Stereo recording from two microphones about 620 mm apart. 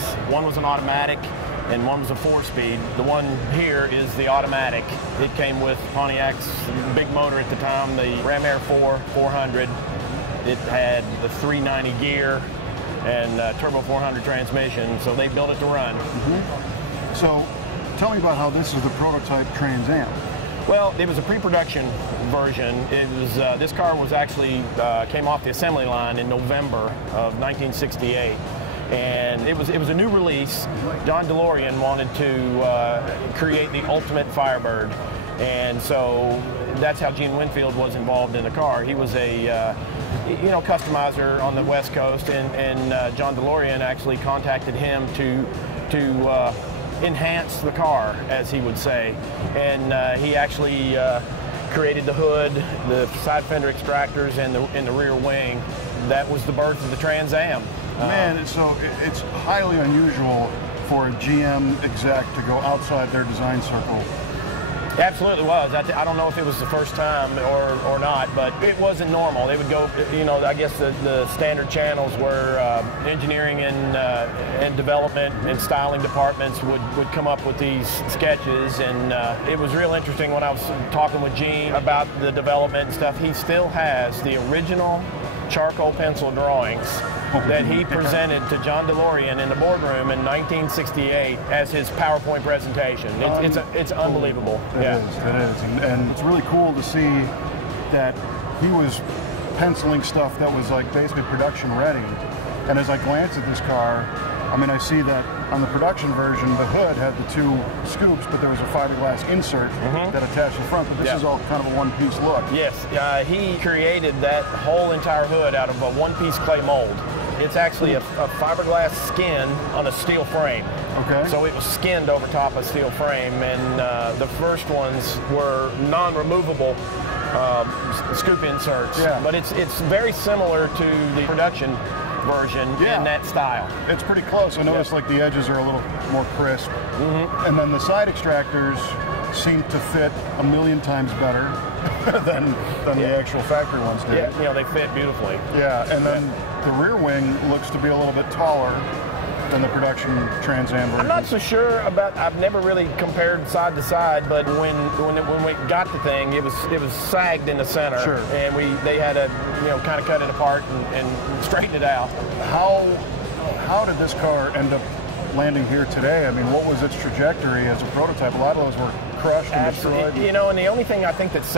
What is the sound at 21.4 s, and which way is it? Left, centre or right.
Speech, right.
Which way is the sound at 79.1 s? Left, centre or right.
Right.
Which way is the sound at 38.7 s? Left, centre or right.
Right.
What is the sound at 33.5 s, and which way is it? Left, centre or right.
Speech, right.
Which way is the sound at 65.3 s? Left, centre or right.
Right.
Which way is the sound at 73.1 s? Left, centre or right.
Right.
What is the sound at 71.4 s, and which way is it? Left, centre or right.
Speech, right.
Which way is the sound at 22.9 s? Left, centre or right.
Right.